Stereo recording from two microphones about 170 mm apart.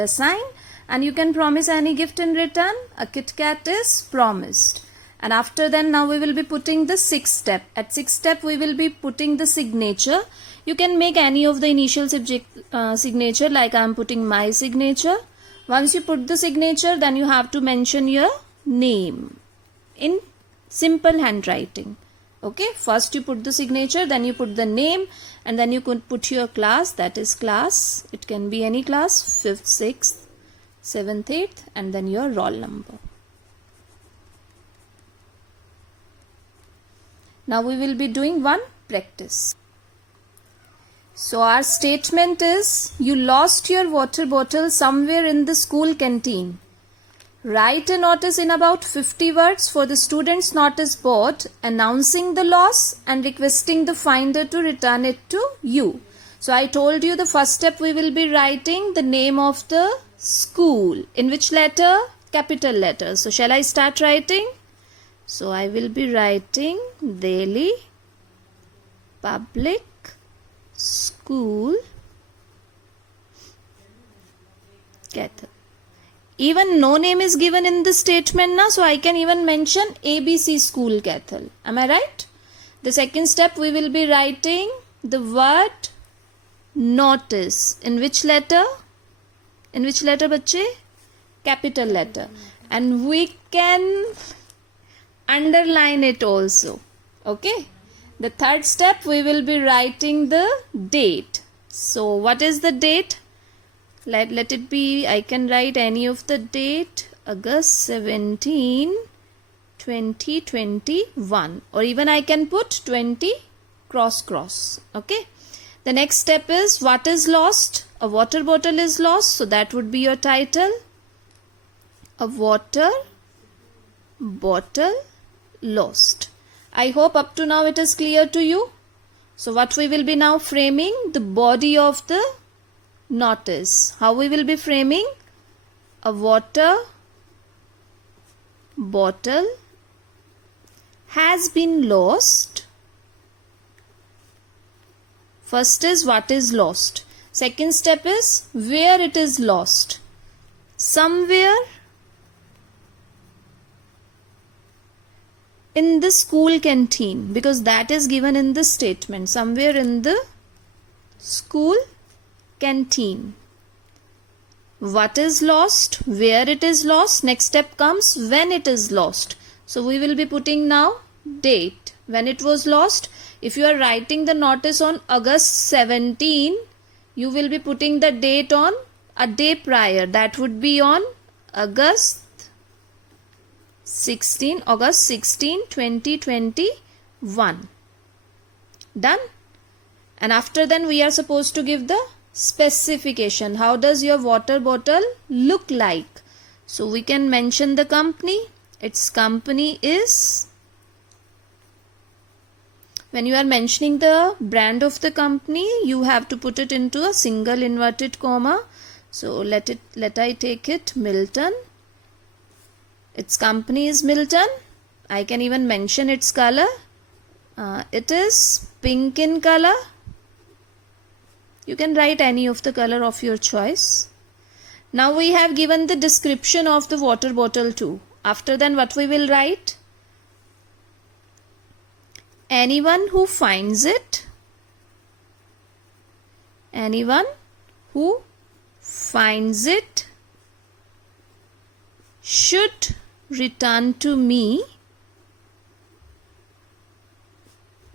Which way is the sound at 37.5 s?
25° right (ahead or behind).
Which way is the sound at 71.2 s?
45° right (ahead or behind).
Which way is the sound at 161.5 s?
50° right (ahead or behind).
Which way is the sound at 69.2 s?
40° right (ahead or behind).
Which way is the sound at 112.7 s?
30° right (ahead or behind).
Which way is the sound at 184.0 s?
50° right (ahead or behind).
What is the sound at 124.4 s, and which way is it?
A woman's voice, 45° right (ahead or behind).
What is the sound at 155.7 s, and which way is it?
A woman's voice, 45° right (ahead or behind).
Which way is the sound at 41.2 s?
20° right (ahead or behind).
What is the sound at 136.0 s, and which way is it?
A woman's voice, 45° right (ahead or behind).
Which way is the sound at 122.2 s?
40° right (ahead or behind).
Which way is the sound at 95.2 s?
45° right (ahead or behind).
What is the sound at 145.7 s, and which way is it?
A woman's voice, 45° right (ahead or behind).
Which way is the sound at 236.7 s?
45° right (ahead or behind).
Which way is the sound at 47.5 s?
20° right (ahead or behind).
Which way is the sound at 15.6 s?
20° right (ahead or behind).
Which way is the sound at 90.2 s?
55° right (ahead or behind).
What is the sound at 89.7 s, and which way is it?
A woman's voice, 50° right (ahead or behind).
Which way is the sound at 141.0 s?
40° right (ahead or behind).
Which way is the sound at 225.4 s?
45° right (ahead or behind).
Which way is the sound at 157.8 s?
45° right (ahead or behind).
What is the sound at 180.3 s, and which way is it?
Speech, 50° right (ahead or behind).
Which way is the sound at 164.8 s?
45° right (ahead or behind).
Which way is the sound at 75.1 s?
40° right (ahead or behind).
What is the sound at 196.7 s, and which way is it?
Speech, 55° right (ahead or behind).